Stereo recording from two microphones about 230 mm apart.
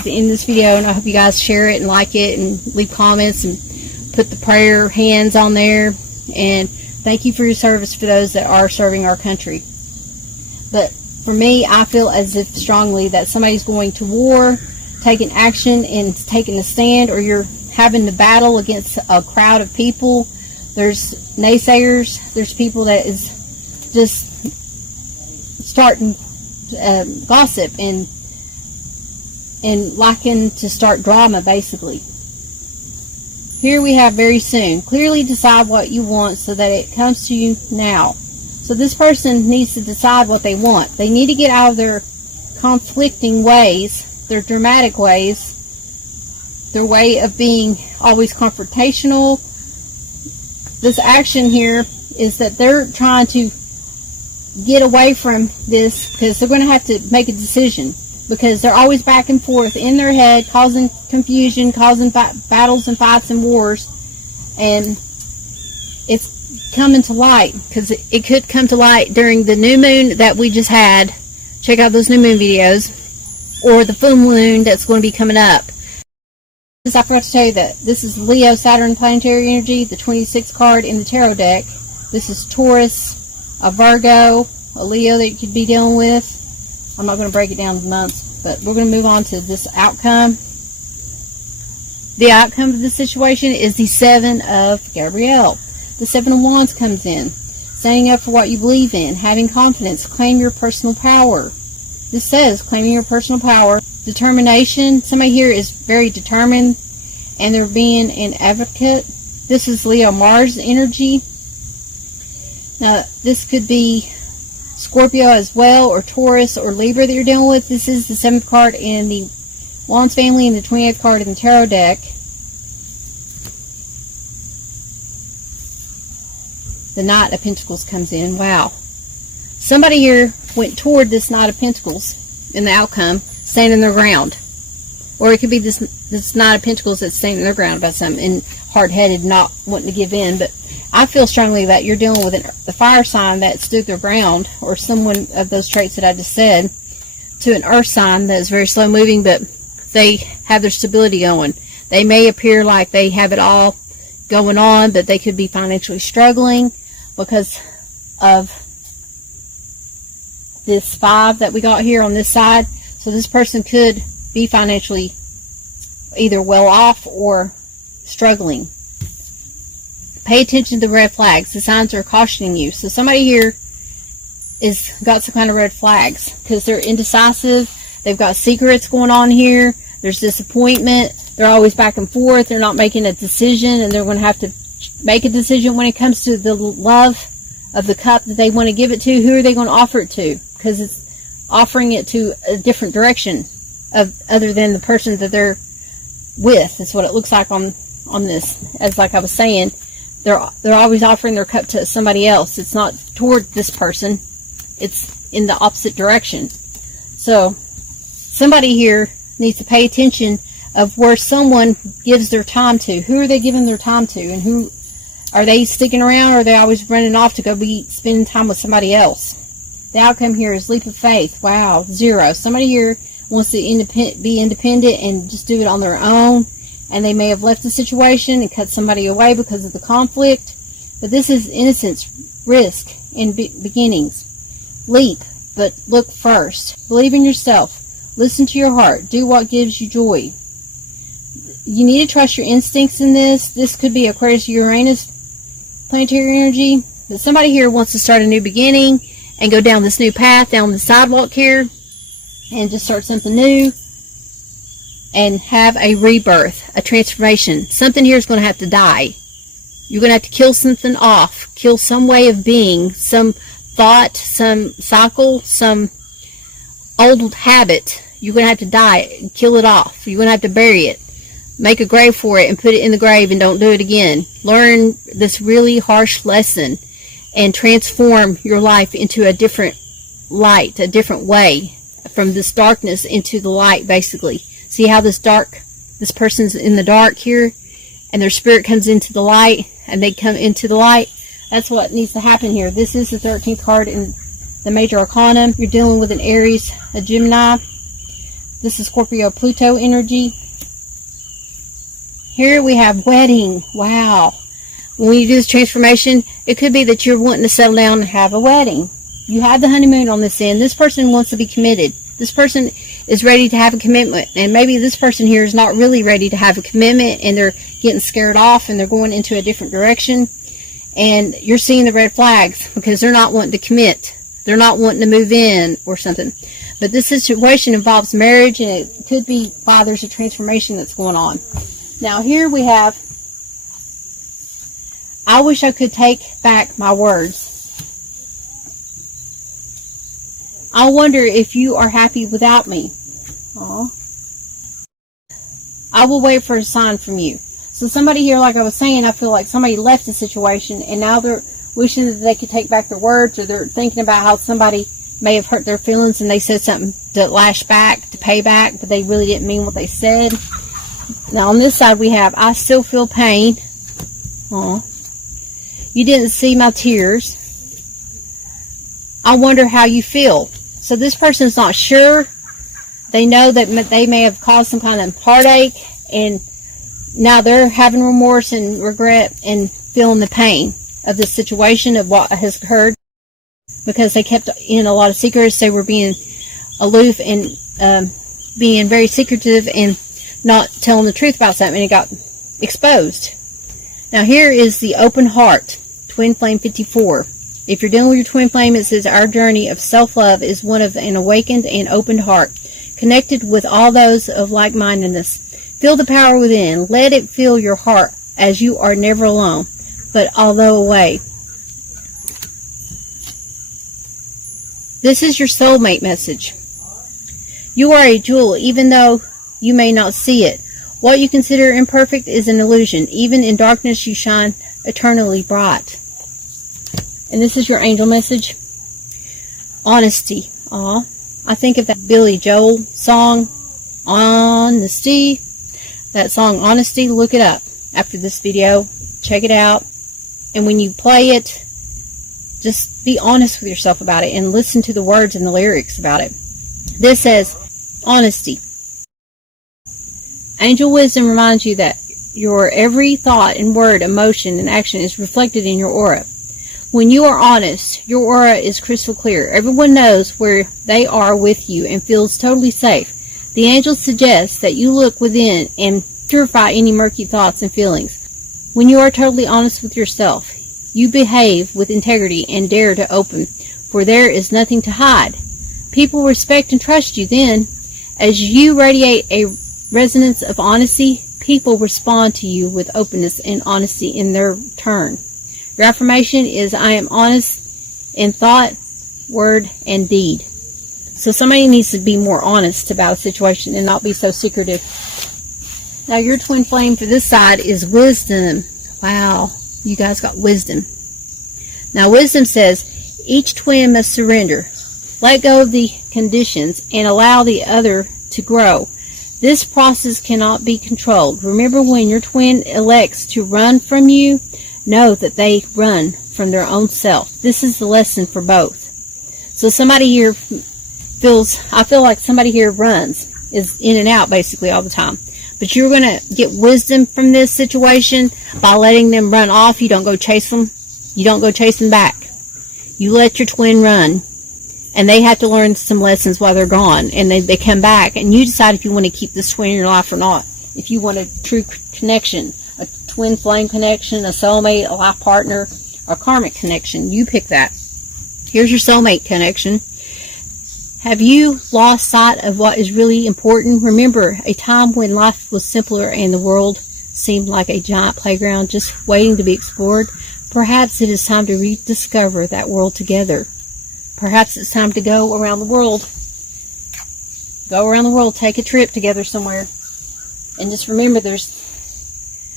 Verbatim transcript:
the end of this video, and I hope you guys share it and like it and leave comments and put the prayer hands on there. And thank you for your service for those that are serving our country. But for me, I feel as if strongly that somebody's going to war, taking action and taking a stand, or you're having to battle against a crowd of people. There's naysayers. There's people that is just starting uh, gossip and and liking to start drama, basically. Here we have very soon. Clearly decide what you want so that it comes to you now. So this person needs to decide what they want. They need to get out of their conflicting ways, their dramatic ways, their way of being always confrontational. This action here is that they're trying to get away from this because they're going to have to make a decision, because they're always back and forth in their head, causing confusion, causing battles and fights and wars. And it's coming to light, because it, it could come to light during the new moon that we just had. Check out those new moon videos, or the full moon that's going to be coming up. I forgot to tell you that this is Leo Saturn planetary energy, the twenty-sixth card in the tarot deck. This is Taurus, a Virgo, a Leo that you could be dealing with. I'm not going to break it down to months, but we're going to move on to this outcome. The outcome of the situation is the Seven of Gabrielle. The Seven of Wands comes in. Standing up for what you believe in, having confidence, claim your personal power. This says claiming your personal power. Determination. Somebody here is very determined, and they're being an advocate. This is Leo Mars energy. Now, this could be Scorpio as well, or Taurus, or Libra that you're dealing with. This is the seventh card in the Wands family and the twenty-eighth card in the tarot deck. The Knight of Pentacles comes in. Wow. Somebody here went toward this Knight of Pentacles in the outcome, standing their ground. Or it could be this this Knight of Pentacles that's standing their ground about something and hard-headed, not wanting to give in. But I feel strongly that you're dealing with a fire sign that stood their ground, or someone of those traits that I just said, to an earth sign that is very slow moving, but they have their stability going. They may appear like they have it all going on, but they could be financially struggling because of this five that we got here on this side. So this person could be financially either well off or struggling. Pay attention to the red flags. The signs are cautioning you. So somebody here is got some kind of red flags because they're indecisive. They've got secrets going on here. There's disappointment. They're always back and forth. They're not making a decision, and they're going to have to make a decision when it comes to the love of the cup that they want to give it to. Who are they going to offer it to? Because it's offering it to a different direction of other than the person that they're with. That's what it looks like on on this. As like I was saying, they're they're always offering their cup to somebody else. It's not toward this person. It's in the opposite direction. So somebody here needs to pay attention of where someone gives their time to. Who are they giving their time to? And who are they sticking around, or are they always running off to go be spending time with somebody else? The outcome here is leap of faith. Wow, zero. Somebody here wants to independ- be independent and just do it on their own. And they may have left the situation and cut somebody away because of the conflict. But this is innocence, risk, and be- beginnings. Leap, but look first. Believe in yourself. Listen to your heart. Do what gives you joy. You need to trust your instincts in this. This could be Aquarius Uranus planetary energy. But somebody here wants to start a new beginning and go down this new path, down the sidewalk here, and just start something new and have a rebirth, a transformation. Something here is going to have to die. You're going to have to kill something off, kill some way of being, some thought, some cycle, some old habit. You're going to have to die, kill it off. You're going to have to bury it. Make a grave for it and put it in the grave and don't do it again. Learn this really harsh lesson and transform your life into a different light, a different way, from this darkness into the light, basically. See how this dark, this person's in the dark here, and their spirit comes into the light, and they come into the light. That's what needs to happen here. This is the thirteenth card in the Major Arcana. You're dealing with an Aries, a Gemini. This is Scorpio Pluto energy. Here we have wedding. Wow. When you do this transformation, it could be that you're wanting to settle down and have a wedding. You have the honeymoon on this end. This person wants to be committed. This person is ready to have a commitment. And maybe this person here is not really ready to have a commitment, and they're getting scared off and they're going into a different direction. And you're seeing the red flags because they're not wanting to commit. They're not wanting to move in or something. But this situation involves marriage, and it could be why there's a transformation that's going on. Now here we have, I wish I could take back my words. I wonder if you are happy without me. Aww. I will wait for a sign from you. So somebody here, like I was saying, I feel like somebody left the situation and now they're wishing that they could take back their words, or they're thinking about how somebody may have hurt their feelings and they said something to lash back, to pay back, but they really didn't mean what they said. Now on this side we have, I still feel pain. Aww. You didn't see my tears. I wonder how you feel. So this person's not sure. They know that they may have caused some kind of heartache, and now they're having remorse and regret and feeling the pain of the situation, of what has occurred, because they kept in a lot of secrets. They were being aloof and um, being very secretive and not telling the truth about something, and it got exposed. Now here is the open heart, twin flame fifty-four. If you're dealing with your twin flame, it says our journey of self-love is one of an awakened and opened heart, connected with all those of like-mindedness. Feel the power within. Let it fill your heart, as you are never alone, but although away. This is your soulmate message. You are a jewel, even though you may not see it. What you consider imperfect is an illusion. Even in darkness, you shine eternally bright. And this is your angel message. Honesty. Aw. I think of that Billy Joel song, Honesty. That song, Honesty, look it up after this video. Check it out. And when you play it, just be honest with yourself about it and listen to the words and the lyrics about it. This says, honesty. Angel wisdom reminds you that your every thought and word, emotion, and action is reflected in your aura. When you are honest, your aura is crystal clear. Everyone knows where they are with you and feels totally safe. The angels suggest that you look within and purify any murky thoughts and feelings. When you are totally honest with yourself, you behave with integrity and dare to open, for there is nothing to hide. People respect and trust you then. As you radiate a resonance of honesty, people respond to you with openness and honesty in their turn. Your affirmation is, I am honest in thought, word, and deed. So somebody needs to be more honest about a situation and not be so secretive. Now your twin flame for this side is wisdom. Wow, you guys got wisdom. Now wisdom says, each twin must surrender. Let go of the conditions and allow the other to grow. This process cannot be controlled. Remember, when your twin elects to run from you, know that they run from their own self. This is the lesson for both. So somebody here feels, I feel like somebody here runs, is in and out basically all the time. But you're going to get wisdom from this situation by letting them run off. You don't go chase them. You don't go chase them back. You let your twin run. And they have to learn some lessons while they're gone. And they, they come back. And you decide if you want to keep this twin in your life or not. If you want a true connection. A twin flame connection, a soulmate, a life partner, or karmic connection. You pick that. Here's your soulmate connection. Have you lost sight of what is really important? Remember a time when life was simpler and the world seemed like a giant playground just waiting to be explored? Perhaps it is time to rediscover that world together. Perhaps it's time to go around the world. Go around the world, take a trip together somewhere. And just remember, there's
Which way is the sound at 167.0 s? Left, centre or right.
Left.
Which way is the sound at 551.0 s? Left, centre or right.
Left.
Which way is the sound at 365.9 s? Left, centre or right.
Left.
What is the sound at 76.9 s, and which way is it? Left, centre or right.
Speech, left.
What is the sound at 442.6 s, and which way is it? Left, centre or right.
Speech, left.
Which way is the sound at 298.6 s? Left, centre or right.
Left.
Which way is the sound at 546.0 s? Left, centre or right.
Left.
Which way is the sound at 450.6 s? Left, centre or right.
Left.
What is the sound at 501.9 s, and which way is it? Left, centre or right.
Speech, left.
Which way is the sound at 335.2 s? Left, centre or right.
Left.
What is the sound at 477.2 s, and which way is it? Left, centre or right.
Speech, left.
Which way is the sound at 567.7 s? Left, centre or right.
Left.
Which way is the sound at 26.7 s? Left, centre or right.
Left.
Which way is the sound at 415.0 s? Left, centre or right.
Left.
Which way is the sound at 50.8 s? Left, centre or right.
Left.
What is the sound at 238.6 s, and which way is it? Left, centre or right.
Speech, left.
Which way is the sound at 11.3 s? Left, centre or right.
Left.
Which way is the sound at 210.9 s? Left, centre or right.
Left.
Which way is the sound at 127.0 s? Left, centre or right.
Left.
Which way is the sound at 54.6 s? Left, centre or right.
Left.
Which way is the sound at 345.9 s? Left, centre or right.
Left.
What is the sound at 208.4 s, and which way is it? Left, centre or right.
Cricket, left.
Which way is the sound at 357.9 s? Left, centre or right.
Left.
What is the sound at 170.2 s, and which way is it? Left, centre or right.
Speech, left.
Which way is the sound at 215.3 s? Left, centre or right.
Left.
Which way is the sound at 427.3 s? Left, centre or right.
Left.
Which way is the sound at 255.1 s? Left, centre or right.
Left.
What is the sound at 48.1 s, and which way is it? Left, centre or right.
Speech, left.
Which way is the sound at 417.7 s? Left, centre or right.
Left.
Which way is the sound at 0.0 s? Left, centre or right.
Left.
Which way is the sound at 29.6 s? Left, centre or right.
Left.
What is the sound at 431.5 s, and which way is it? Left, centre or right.
Speech, left.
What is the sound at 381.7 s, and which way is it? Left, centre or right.
Cricket, left.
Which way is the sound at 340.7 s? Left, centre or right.
Left.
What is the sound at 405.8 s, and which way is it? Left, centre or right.
Cricket, left.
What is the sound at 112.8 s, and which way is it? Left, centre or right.
Cricket, left.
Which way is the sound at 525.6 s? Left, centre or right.
Left.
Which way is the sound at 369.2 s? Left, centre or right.
Left.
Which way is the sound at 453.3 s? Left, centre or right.
Left.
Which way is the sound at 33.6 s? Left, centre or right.
Left.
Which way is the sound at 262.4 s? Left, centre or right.
Left.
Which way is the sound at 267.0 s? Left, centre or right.
Left.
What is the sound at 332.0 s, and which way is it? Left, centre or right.
Speech, left.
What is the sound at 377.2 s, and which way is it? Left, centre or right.
Speech, left.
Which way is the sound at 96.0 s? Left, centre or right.
Left.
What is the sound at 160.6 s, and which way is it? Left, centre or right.
Speech, left.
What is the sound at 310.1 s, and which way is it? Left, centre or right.
Cricket, left.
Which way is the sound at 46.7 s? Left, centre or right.
Left.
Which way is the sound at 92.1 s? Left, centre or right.
Left.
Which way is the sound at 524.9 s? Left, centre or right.
Left.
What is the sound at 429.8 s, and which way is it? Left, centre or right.
Cricket, left.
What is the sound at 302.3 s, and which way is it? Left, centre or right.
Speech, left.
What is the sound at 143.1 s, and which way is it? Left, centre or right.
Speech, left.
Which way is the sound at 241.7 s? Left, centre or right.
Left.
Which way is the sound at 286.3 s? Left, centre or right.
Left.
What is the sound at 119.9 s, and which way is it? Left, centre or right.
Speech, left.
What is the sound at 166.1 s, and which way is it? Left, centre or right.
Speech, left.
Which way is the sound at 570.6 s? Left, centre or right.
Left.